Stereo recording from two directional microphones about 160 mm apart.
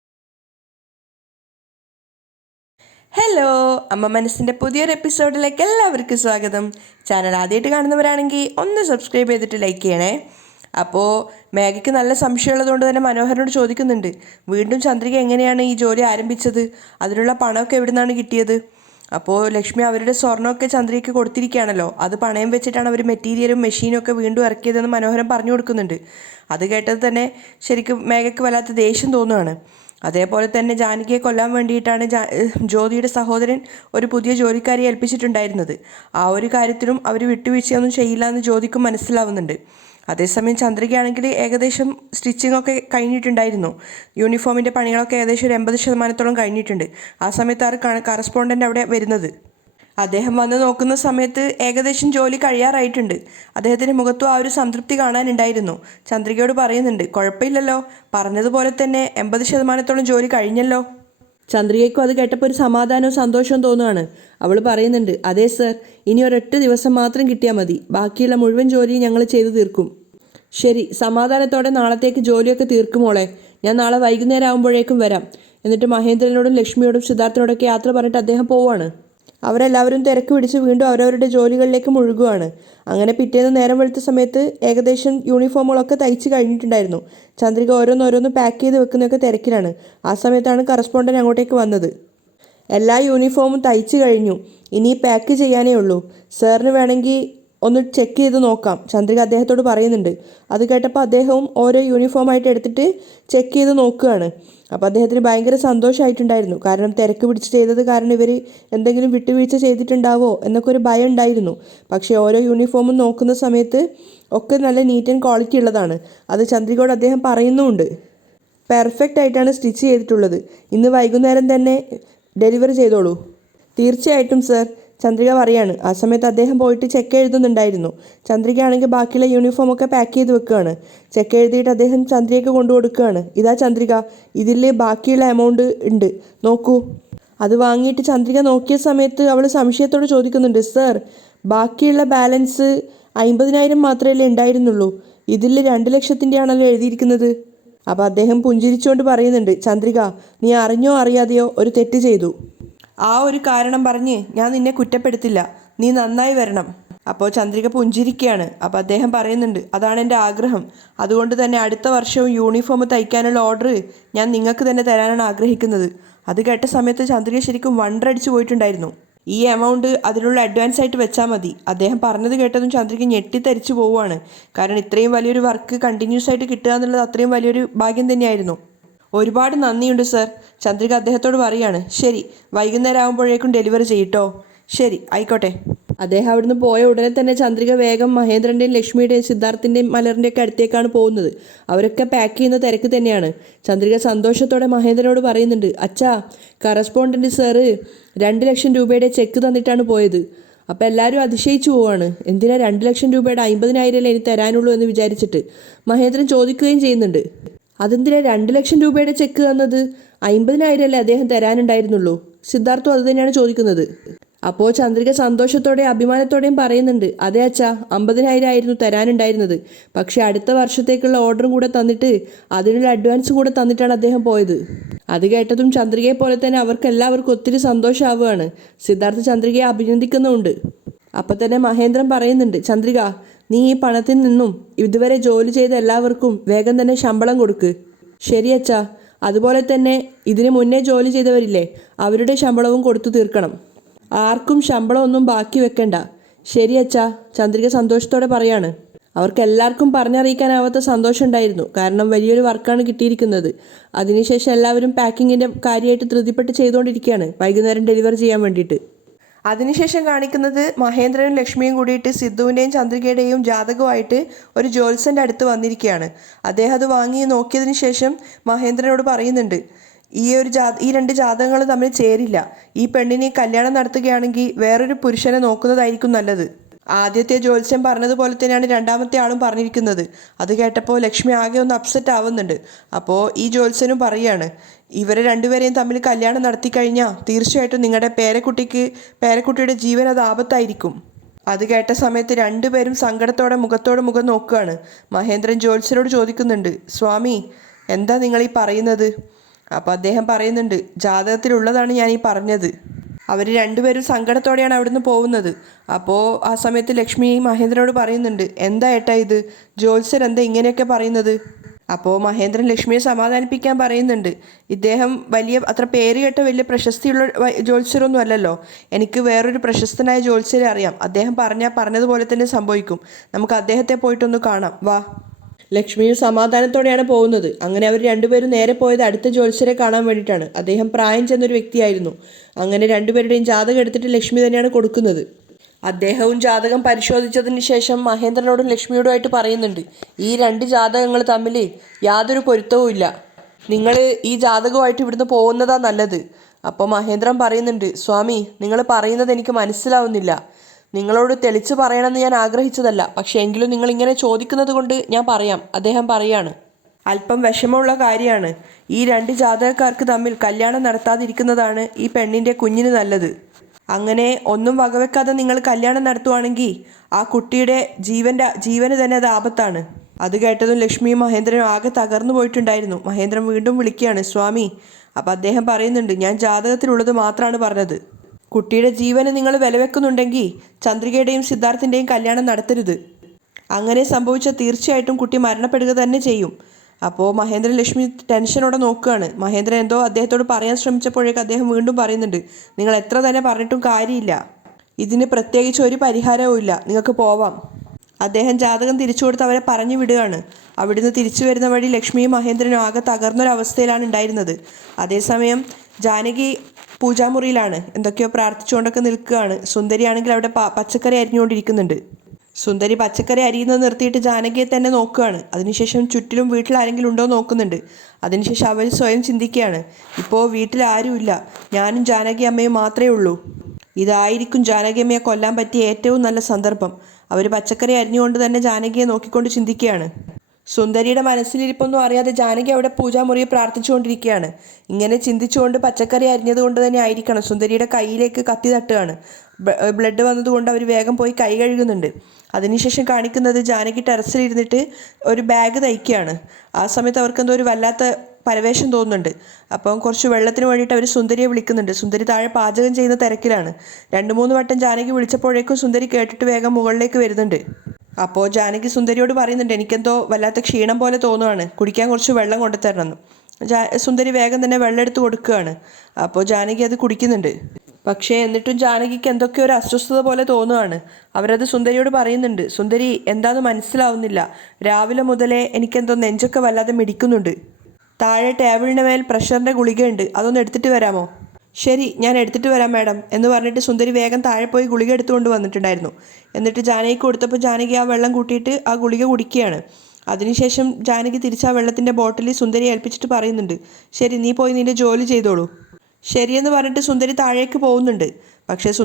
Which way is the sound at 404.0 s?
40° right (ahead or behind).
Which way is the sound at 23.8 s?
35° right (ahead or behind).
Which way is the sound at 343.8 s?
30° right (ahead or behind).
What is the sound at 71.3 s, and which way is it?
A woman's voice, 40° right (ahead or behind).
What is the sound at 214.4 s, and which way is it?
Speech, 55° right (ahead or behind).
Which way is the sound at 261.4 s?
50° right (ahead or behind).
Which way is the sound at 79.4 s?
25° right (ahead or behind).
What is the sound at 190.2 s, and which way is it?
A woman's voice, 55° right (ahead or behind).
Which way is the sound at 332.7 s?
35° right (ahead or behind).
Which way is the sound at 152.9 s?
40° right (ahead or behind).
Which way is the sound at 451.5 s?
45° right (ahead or behind).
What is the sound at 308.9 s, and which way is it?
Speech, 50° right (ahead or behind).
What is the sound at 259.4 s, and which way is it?
A woman's voice, 55° right (ahead or behind).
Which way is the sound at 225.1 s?
55° right (ahead or behind).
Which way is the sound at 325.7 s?
30° right (ahead or behind).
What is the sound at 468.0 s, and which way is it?
A woman's voice, 35° right (ahead or behind).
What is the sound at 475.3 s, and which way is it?
A woman's voice, 45° right (ahead or behind).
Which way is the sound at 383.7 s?
40° right (ahead or behind).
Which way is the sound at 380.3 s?
40° right (ahead or behind).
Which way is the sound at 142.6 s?
20° right (ahead or behind).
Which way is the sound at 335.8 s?
50° right (ahead or behind).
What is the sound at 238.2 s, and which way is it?
A woman's voice, 45° right (ahead or behind).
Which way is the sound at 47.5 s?
35° right (ahead or behind).